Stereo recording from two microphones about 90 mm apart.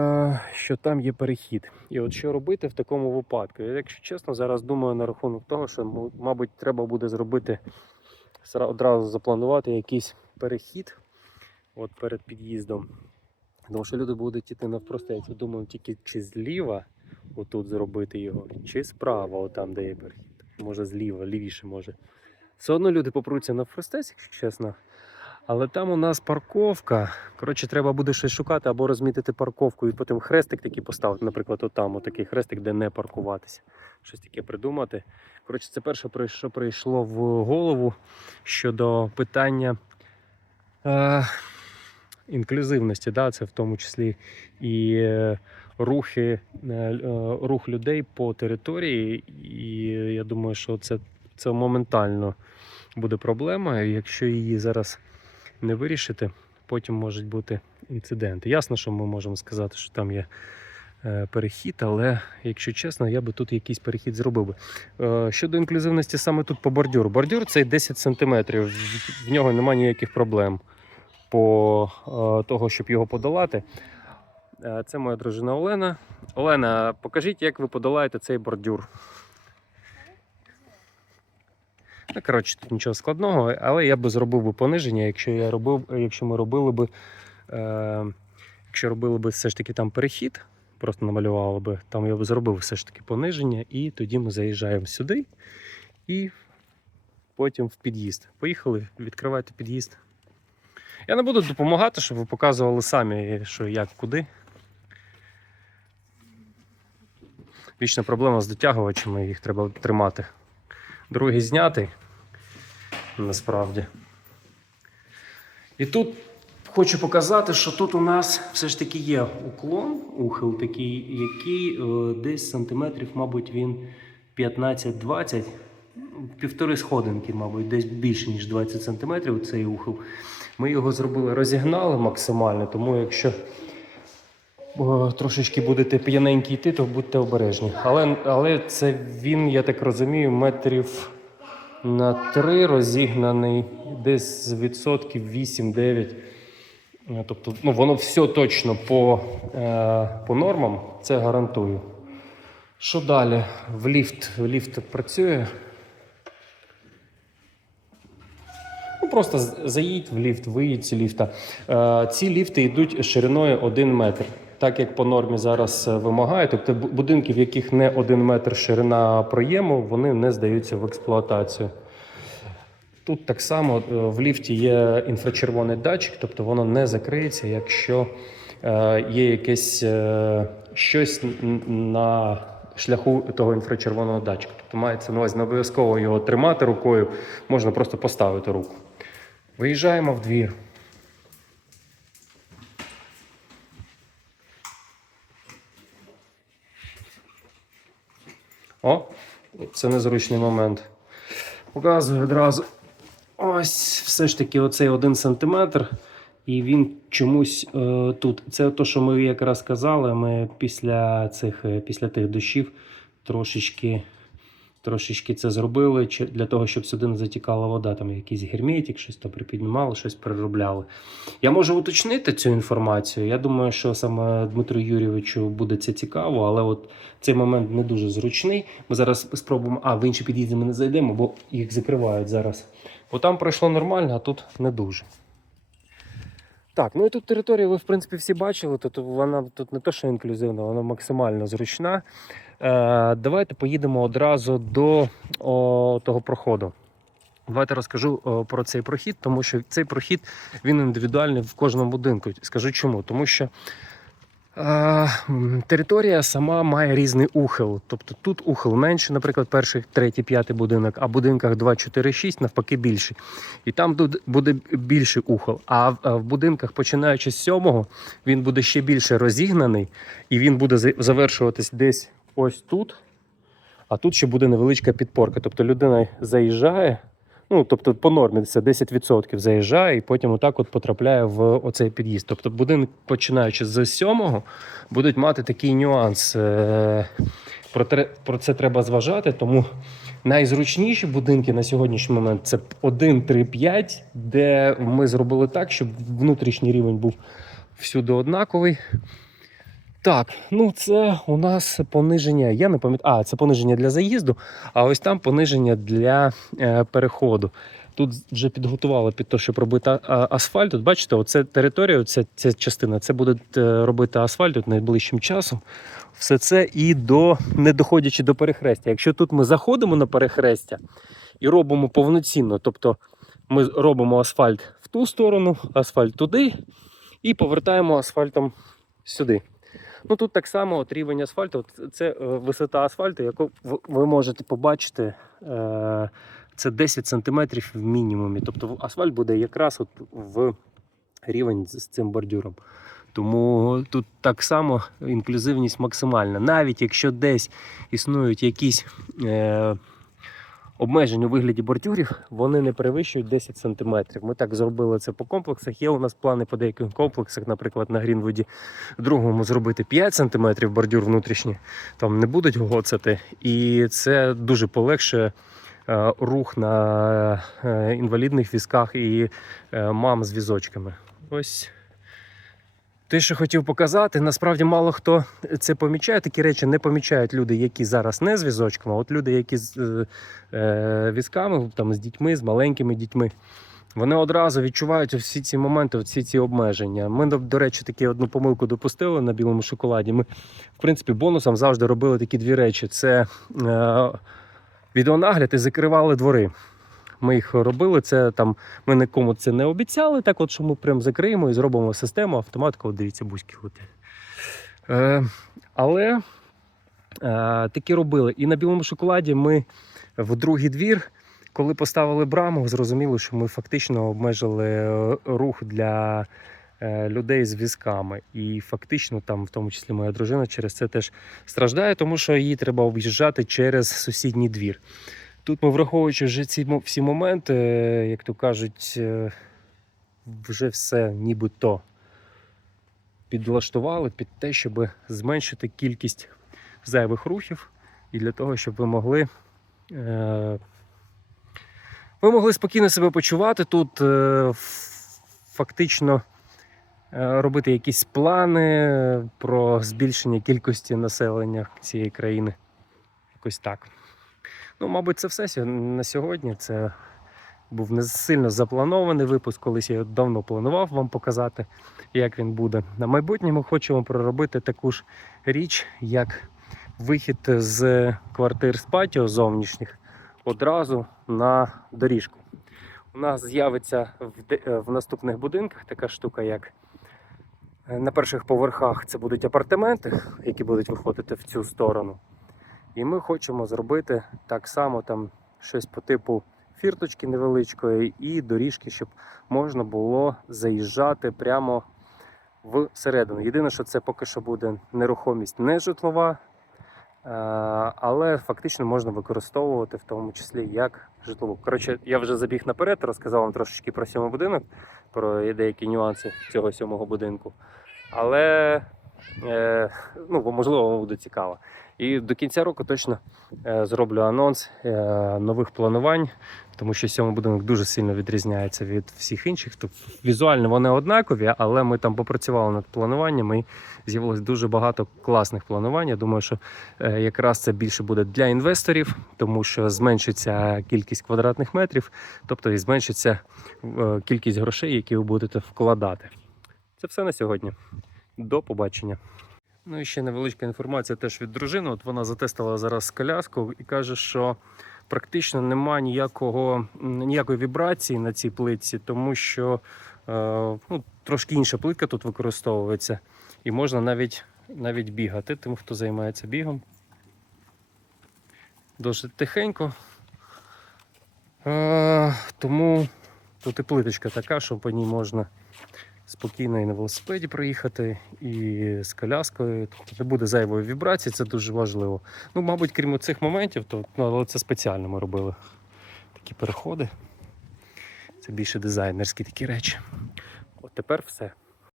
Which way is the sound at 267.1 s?
90° right.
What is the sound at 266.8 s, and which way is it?
Speech, 50° right (ahead or behind).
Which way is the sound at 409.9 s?
45° right (ahead or behind).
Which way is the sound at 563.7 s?
30° right (ahead or behind).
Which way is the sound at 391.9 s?
65° right (ahead or behind).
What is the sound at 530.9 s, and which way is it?
Speech, 50° right (ahead or behind).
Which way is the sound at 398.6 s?
35° right (ahead or behind).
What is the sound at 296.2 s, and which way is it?
Speech, 65° right (ahead or behind).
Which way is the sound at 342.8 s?
25° right (ahead or behind).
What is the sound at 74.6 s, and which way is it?
Speech, 20° right (ahead or behind).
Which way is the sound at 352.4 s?
65° right (ahead or behind).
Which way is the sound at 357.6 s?
25° right (ahead or behind).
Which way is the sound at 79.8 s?
25° right (ahead or behind).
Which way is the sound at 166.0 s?
45° right (ahead or behind).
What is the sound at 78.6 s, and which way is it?
Speech, 30° right (ahead or behind).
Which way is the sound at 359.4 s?
40° right (ahead or behind).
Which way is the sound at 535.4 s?
85° right.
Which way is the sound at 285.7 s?
10° left (ahead or behind).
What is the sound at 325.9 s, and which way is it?
Speech, 90° right.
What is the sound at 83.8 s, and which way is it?
Speech, 75° right (ahead or behind).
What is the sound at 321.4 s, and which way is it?
Speech, 90° right.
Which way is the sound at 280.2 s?
80° right.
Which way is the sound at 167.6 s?
45° right (ahead or behind).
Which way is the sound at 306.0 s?
50° right (ahead or behind).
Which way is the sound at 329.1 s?
60° right (ahead or behind).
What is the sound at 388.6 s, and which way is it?
Speech, 55° right (ahead or behind).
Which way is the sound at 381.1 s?
65° right (ahead or behind).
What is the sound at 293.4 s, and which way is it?
Speech, 90° right.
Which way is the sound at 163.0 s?
90° right.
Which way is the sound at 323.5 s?
90° right.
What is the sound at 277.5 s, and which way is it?
Speech, 30° right (ahead or behind).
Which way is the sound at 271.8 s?
40° right (ahead or behind).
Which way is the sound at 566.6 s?
30° right (ahead or behind).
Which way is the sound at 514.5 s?
40° right (ahead or behind).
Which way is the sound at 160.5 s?
50° right (ahead or behind).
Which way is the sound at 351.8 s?
40° right (ahead or behind).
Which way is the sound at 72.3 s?
40° right (ahead or behind).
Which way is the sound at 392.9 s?
45° right (ahead or behind).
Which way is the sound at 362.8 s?
25° right (ahead or behind).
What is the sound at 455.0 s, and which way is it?
Speech, 35° right (ahead or behind).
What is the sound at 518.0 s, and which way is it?
Speech, 15° right (ahead or behind).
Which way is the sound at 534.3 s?
70° right (ahead or behind).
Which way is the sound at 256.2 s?
90° right.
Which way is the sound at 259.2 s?
30° right (ahead or behind).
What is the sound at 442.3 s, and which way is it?
Speech, 25° right (ahead or behind).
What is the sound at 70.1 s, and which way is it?
Speech, centre (ahead or behind).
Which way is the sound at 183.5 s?
45° right (ahead or behind).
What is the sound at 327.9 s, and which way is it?
Speech, 40° right (ahead or behind).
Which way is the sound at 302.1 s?
75° right (ahead or behind).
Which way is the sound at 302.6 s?
55° right (ahead or behind).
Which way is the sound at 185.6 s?
55° right (ahead or behind).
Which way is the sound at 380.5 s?
25° right (ahead or behind).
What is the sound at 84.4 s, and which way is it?
Speech, 10° right (ahead or behind).